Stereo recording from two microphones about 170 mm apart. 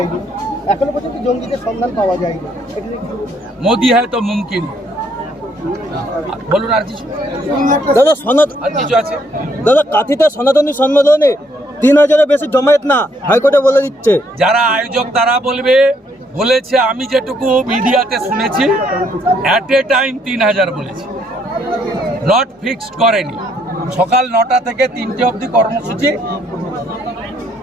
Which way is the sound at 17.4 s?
55° right (ahead or behind).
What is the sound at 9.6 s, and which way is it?
A man's voice, 10° left (ahead or behind).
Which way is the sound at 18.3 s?
Centre (ahead or behind).